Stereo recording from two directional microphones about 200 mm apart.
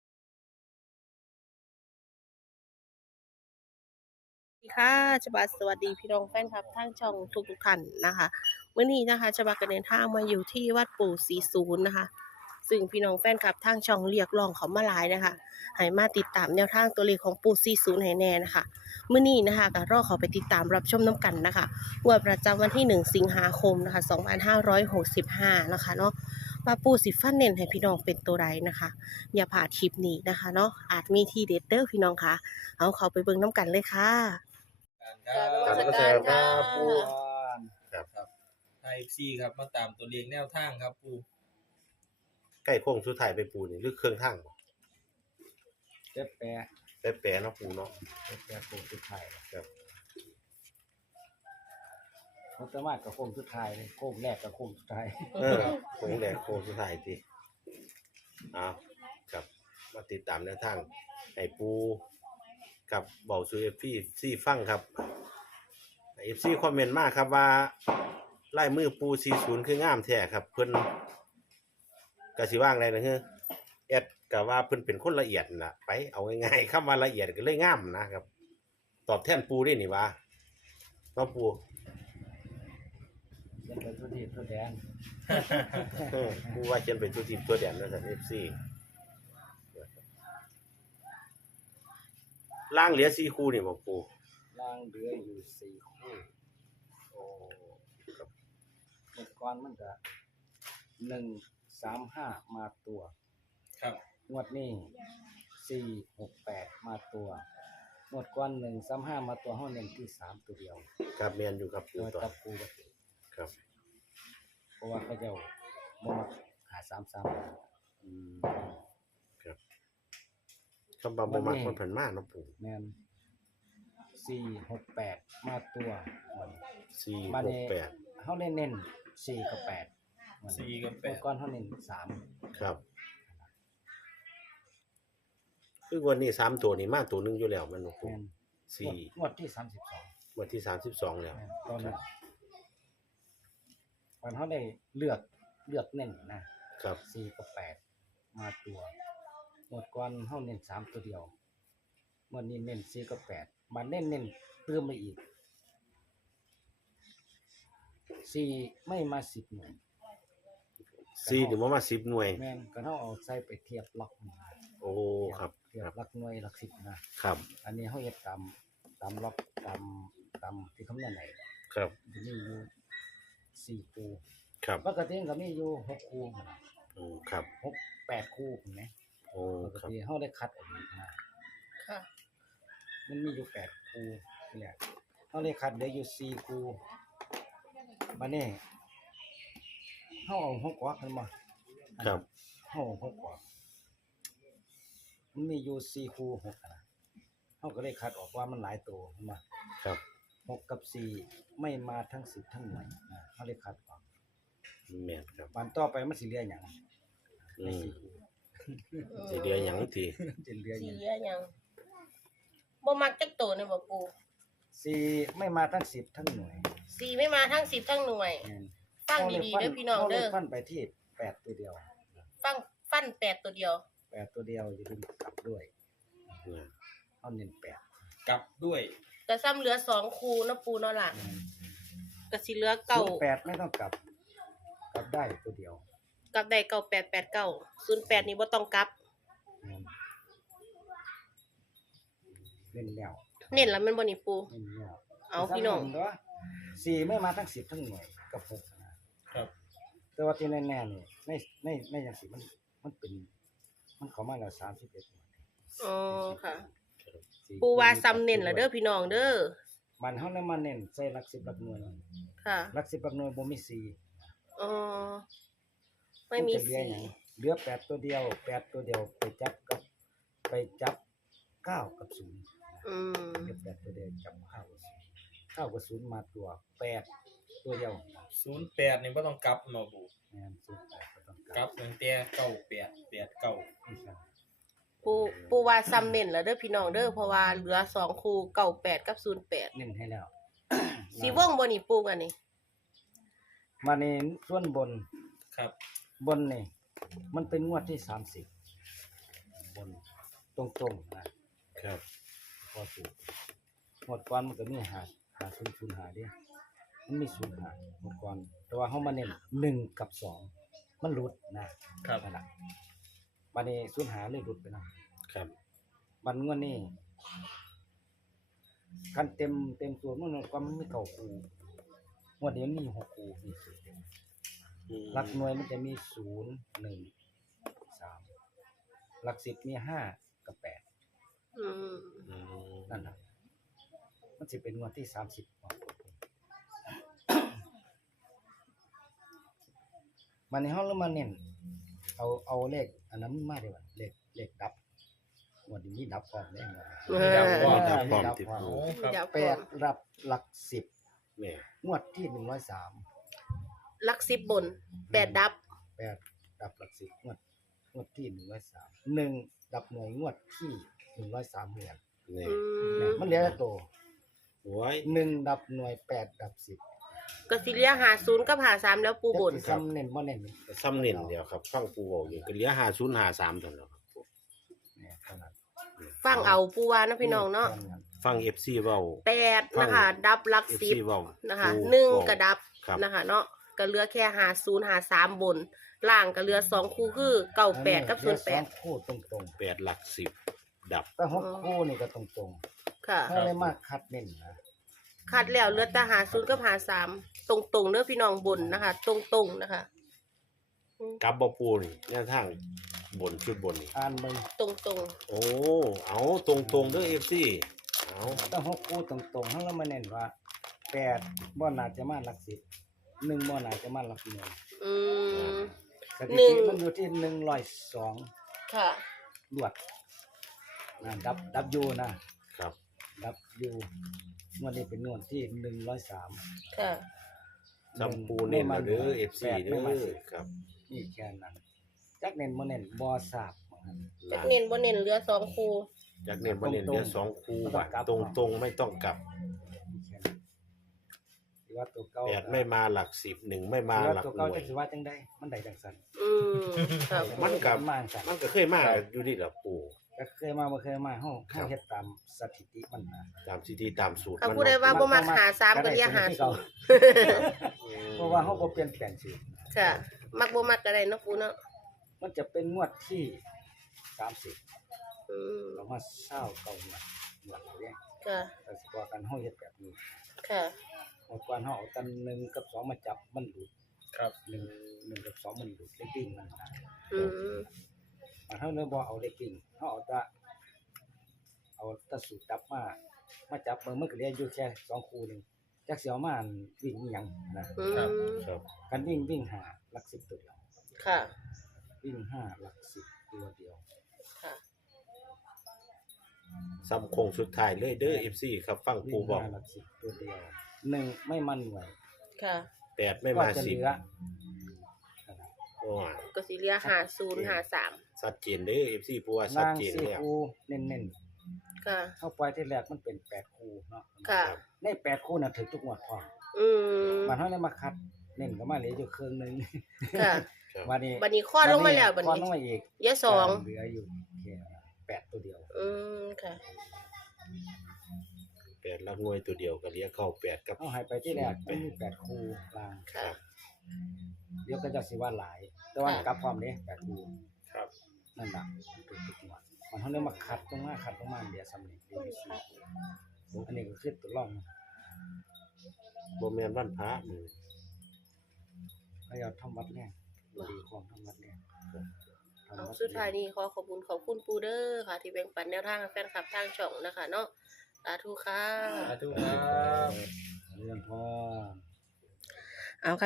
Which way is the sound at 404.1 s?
20° right (ahead or behind).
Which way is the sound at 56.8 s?
15° left (ahead or behind).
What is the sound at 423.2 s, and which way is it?
Speech, 5° left (ahead or behind).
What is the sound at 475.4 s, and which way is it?
Speech, 10° left (ahead or behind).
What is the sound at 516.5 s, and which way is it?
Music, 10° right (ahead or behind).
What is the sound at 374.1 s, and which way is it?
Goat, 25° left (ahead or behind).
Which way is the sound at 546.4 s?
25° left (ahead or behind).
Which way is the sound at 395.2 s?
15° right (ahead or behind).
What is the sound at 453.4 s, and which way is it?
Speech, 25° left (ahead or behind).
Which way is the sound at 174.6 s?
10° left (ahead or behind).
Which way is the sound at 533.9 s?
25° right (ahead or behind).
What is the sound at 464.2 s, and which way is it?
Speech, 10° left (ahead or behind).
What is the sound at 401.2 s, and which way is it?
Speech, 30° left (ahead or behind).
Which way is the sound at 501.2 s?
15° left (ahead or behind).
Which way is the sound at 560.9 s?
5° right (ahead or behind).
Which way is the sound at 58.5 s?
15° left (ahead or behind).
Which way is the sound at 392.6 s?
10° right (ahead or behind).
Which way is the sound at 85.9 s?
20° left (ahead or behind).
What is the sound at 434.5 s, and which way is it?
Speech, 20° right (ahead or behind).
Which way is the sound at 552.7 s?
15° right (ahead or behind).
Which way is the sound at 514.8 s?
15° left (ahead or behind).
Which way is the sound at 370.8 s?
30° left (ahead or behind).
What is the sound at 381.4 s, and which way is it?
A woman's voice, 15° right (ahead or behind).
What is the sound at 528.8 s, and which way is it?
Speech, 30° left (ahead or behind).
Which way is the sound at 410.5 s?
20° right (ahead or behind).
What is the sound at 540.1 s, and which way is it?
Speech, 15° left (ahead or behind).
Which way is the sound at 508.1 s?
25° left (ahead or behind).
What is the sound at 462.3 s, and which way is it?
Speech, 15° left (ahead or behind).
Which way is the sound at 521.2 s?
15° right (ahead or behind).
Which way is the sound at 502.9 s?
25° left (ahead or behind).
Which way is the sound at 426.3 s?
15° right (ahead or behind).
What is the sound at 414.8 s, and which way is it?
A child's voice, 25° right (ahead or behind).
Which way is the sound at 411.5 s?
15° left (ahead or behind).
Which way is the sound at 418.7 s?
30° right (ahead or behind).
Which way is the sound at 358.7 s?
10° left (ahead or behind).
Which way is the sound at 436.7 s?
25° left (ahead or behind).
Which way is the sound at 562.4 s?
Centre (ahead or behind).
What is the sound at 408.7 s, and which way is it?
Speech, 20° right (ahead or behind).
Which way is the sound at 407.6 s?
20° right (ahead or behind).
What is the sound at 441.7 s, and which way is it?
Speech, 10° left (ahead or behind).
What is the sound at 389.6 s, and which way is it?
Speech, 30° left (ahead or behind).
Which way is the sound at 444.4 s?
10° left (ahead or behind).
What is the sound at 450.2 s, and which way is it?
Speech, 15° left (ahead or behind).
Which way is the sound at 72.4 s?
15° left (ahead or behind).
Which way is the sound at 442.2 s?
30° left (ahead or behind).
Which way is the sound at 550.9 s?
Centre (ahead or behind).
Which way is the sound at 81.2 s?
20° left (ahead or behind).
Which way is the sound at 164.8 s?
15° left (ahead or behind).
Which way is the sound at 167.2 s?
15° left (ahead or behind).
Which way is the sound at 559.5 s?
55° left (ahead or behind).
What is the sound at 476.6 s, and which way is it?
Speech, 20° right (ahead or behind).